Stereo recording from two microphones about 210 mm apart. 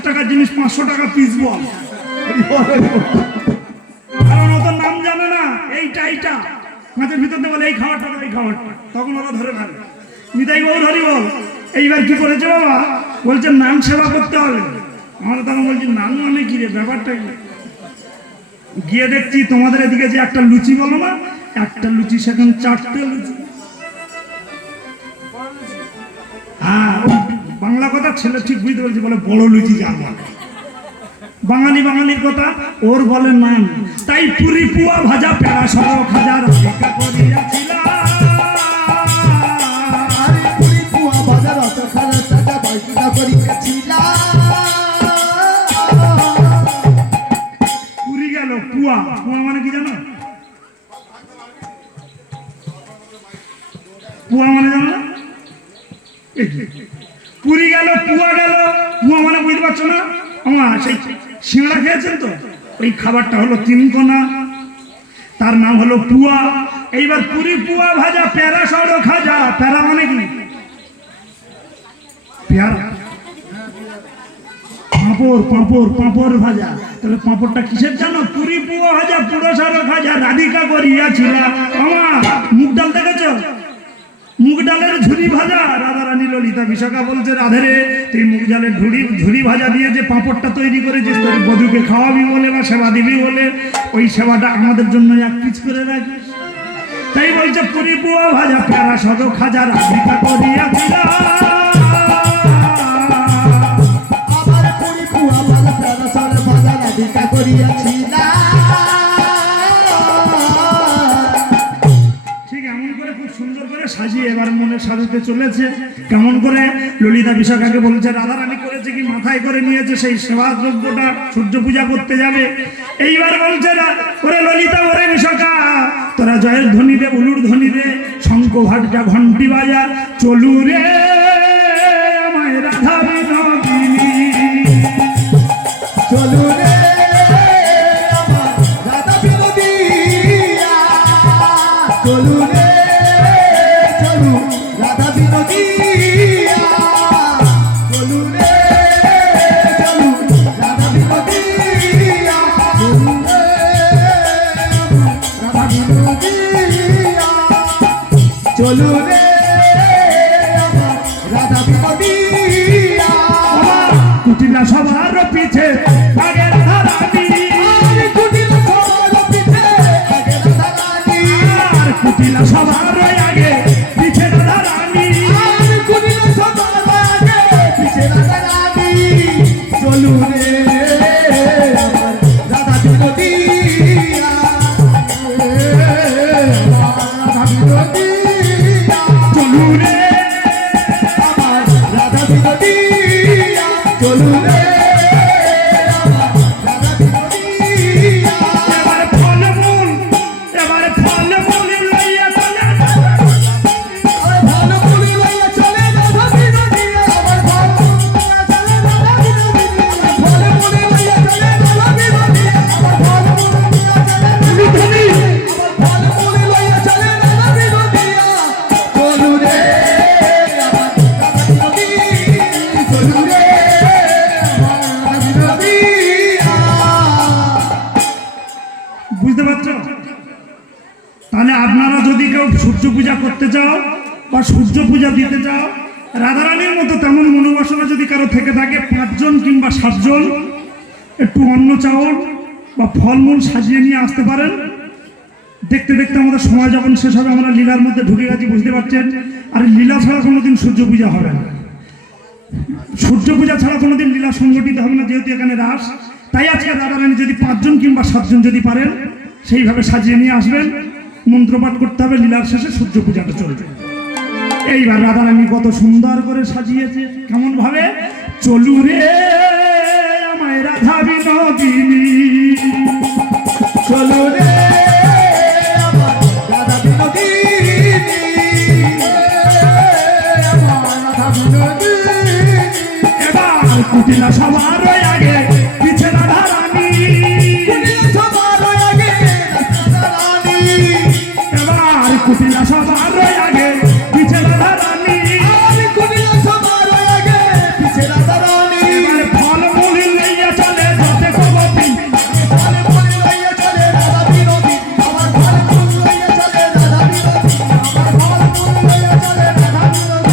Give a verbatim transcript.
টাকার জিনিস পাঁচশো টাকা পিস বল, কারণ ও তো নাম জানে না। এইটা এইটা মাছের ভিতর দিয়ে বলে এই খাবারটা এই খাবারটা, তখন ওরা ধরে ফেলে। নিতাই বাবু ধরি বল এইবার কি করেছে বাবা, বলছে নাম সেবা করতে হবে। আমরা তখন বলছি নাম মানে কি রে, ব্যাপারটা কি? গিয়ে দেখছি তোমাদের এদিকে যে একটা লুচি বলো না, একটা লুচি সেখানে চারটে লুচি। হ্যাঁ বাংলা কথা ছেলে ঠিক বুঝতে পারছি, বলে বড় লুচি যাবো। বাঙালি বাঙালির কথা ওর বলে নাম। তাই পুরি পুয়া ভাজা পেড়া সহ খাজার অপেক্ষা করিয়াছিলাম। পুরি পুয়া ভাজা রস খাজা সাজা অপেক্ষা করিয়াছিলাম। পুরি গেল পুয়া, পুয়া মানে কি জানো? পুয়া মানে জানো না? পুরি গেল পুয়া গেল, পুয়া মানে বুঝতে পারছো না? আমার সেই সিঙ্গাড়া খেয়েছেন তো, ওই খাবারটা হলো তিনকোনা, তার নাম হলো পুয়া। এইবার পুরি পুয়া ভাজা পেয়ারা সড়ো খাজা। পেয়ারা মানে কি? পেয়ারা পাঁপড়, পাঁপড় পাঁপড় ভাজা। তাহলে পাঁপড়টা কিসের জানো? পুরি পুয়া ভাজা পুরো সড়ো খাজা রাধিকা করিয়াছিল। আমার মুগ ডাল দেখেছ? মুগ ডালের ঝুরি ভাজা। রাধা রানী ললিতা বিশাখা বলছে রাধে রে, তুই মুগ ডালের ঝুড়ি ঝুরি ভাজা দিয়ে যে পাঁপড়টা তৈরি করেছিস, তোর বধূকে খাওয়াবি বলে বা সেবা দিবি বলে, ওই সেবাটা আমাদের জন্য এক পিস করে রাখিস। তাই বলছে পুরি পুয়া ভাজা পেয়ারা সহ খাজা রাধিকা করিয়াছিল। আবার পুরি পুয়া ভাজা পেয়ারা সহ ভাজা রাধিকা করিয়াছিল। সাজিয়ে এবার মনে সাজাতে চলেছে। কেমন করে? ললিতা বিশাখাকে বলছে রাধা রানী করেছে কি, মাথায় করে নিয়েছে সেই সেবা দ্রব্যটা, সূর্য পূজা করতে যাবে। এইবার বলছে না ওরে ললিতা ওরে বিশাখা, তোরা জয়ের ধ্বনি দে, উলুর ধ্বনি দে, শঙ্খ ঘাটটা ঘন্টি বাজা, চলু রে আমায় রাধা বিনোদিনী, চলু রে রাধা বিনোদিয়া, চলু রে রাধা বিনোদিয়া, চলু রে চলু রাধা বিনোদিয়া, চলু রে রাধা বিনোদিয়া, চলু রে রাধা বিনোদিয়া। কুটিলা সবার পিছে কুটিলা সবার আগে পিছে দাদা রানী কুটিলা সবার আগে পিছে দাদা রানী চলু রে আমার দাদা বিরোধিয়া আমার দাদা বিরোধিয়া চলু রে আমার দাদা বিরোধিয়া চলু রে বুঝতে পারছো? তাহলে আপনারা যদি কেউ সূর্য পূজা করতে চাও বা সূর্য পূজা দিতে চাও, রাধারানীর মতো তেমন মনোবাসনা যদি কারো থেকে থাকে, পাঁচজন কিংবা সাতজন একটু অন্ন চাউল বা ফলমূল সাজিয়ে নিয়ে আসতে পারেন। দেখতে দেখতে আমাদের সময় যখন শেষ হবে, আমরা লীলার মধ্যে ঢুকে গেছি, বুঝতে পারছেন? আর লীলা ছাড়া কোনোদিন সূর্য পূজা হবে না, সূর্য পূজা ছাড়া কোনোদিন লীলা সংগঠিত হবে না, যেহেতু এখানে রাস। তাই আজকে রাধারানী যদি পাঁচজন কিংবা সাতজন যদি পারেন সেইভাবে সাজিয়ে নিয়ে আসবেন, মন্ত্রপাঠ করতে হবে, লীলার শেষে সূর্য পূজাটা চলবে। এইবার রাধারানী কত সুন্দর করে সাজিয়েছে, কেমন ভাবে? চলু রে আমায় রাধা বিনোদিনী, চলু রে আমার রাধা বিনোদিনী, আমার রাধা বিনোদিনী। এবার কুটিলা সবার আগে পিছে রাধা রানী, কুটিলা সবার আগে রানী, এবার কুটিলা সবার আগে পিছে রাধা রানী, কুটিলা সবার আগে পিছে রাধা রানী। এবার ফলমূল লইয়া চলে যাতে গোপী, ফলমূল লইয়া চলে রাধা বিনোদী, আমার ফলমূল লইয়া চলে রাধা বিনোদী, আমার ফলমূল লইয়া চলে রাধা বিনোদী।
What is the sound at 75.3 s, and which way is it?
A man's voice, 45° right (ahead or behind).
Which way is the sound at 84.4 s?
45° right (ahead or behind).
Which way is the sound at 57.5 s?
45° right (ahead or behind).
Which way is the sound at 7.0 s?
45° right (ahead or behind).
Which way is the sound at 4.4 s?
45° right (ahead or behind).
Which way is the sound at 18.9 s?
45° right (ahead or behind).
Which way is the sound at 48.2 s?
45° right (ahead or behind).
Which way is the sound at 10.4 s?
45° right (ahead or behind).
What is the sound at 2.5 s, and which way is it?
A man's voice, 45° right (ahead or behind).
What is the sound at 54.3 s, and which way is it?
A man's voice, 50° right (ahead or behind).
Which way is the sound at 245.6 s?
45° right (ahead or behind).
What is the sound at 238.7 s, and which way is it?
A man's voice, 45° right (ahead or behind).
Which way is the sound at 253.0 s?
45° right (ahead or behind).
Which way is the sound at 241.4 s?
45° right (ahead or behind).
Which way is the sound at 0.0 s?
45° right (ahead or behind).